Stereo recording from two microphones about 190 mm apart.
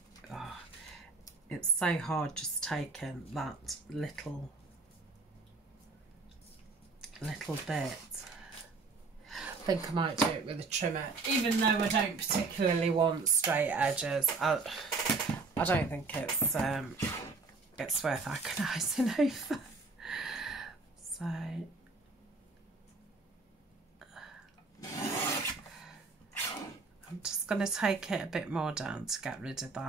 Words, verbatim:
oh, it's so hard just taking that little little bit. I think I might do it with a trimmer, even though I don't particularly want straight edges. I, I don't think it's um, it's worth agonising over. So I'm just going to take it a bit more down to get rid of that.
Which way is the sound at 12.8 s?
25° right (ahead or behind).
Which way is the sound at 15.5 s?
10° left (ahead or behind).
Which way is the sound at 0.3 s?
Centre (ahead or behind).